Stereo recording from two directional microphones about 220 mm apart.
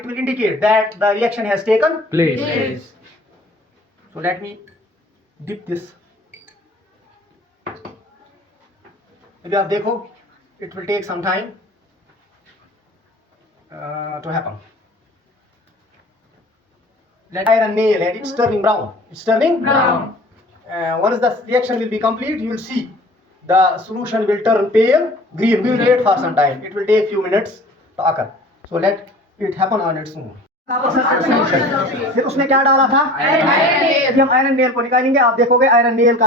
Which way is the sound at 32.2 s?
30° right (ahead or behind).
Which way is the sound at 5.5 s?
10° right (ahead or behind).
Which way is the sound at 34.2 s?
45° right (ahead or behind).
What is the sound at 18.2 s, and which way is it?
Speech, 5° right (ahead or behind).